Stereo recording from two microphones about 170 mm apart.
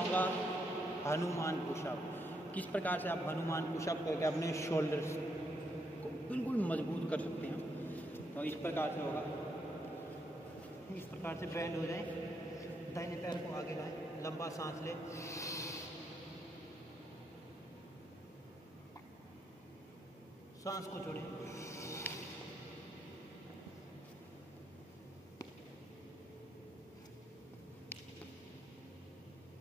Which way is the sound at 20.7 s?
20° left (ahead or behind).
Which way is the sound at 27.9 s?
10° left (ahead or behind).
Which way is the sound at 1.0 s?
15° left (ahead or behind).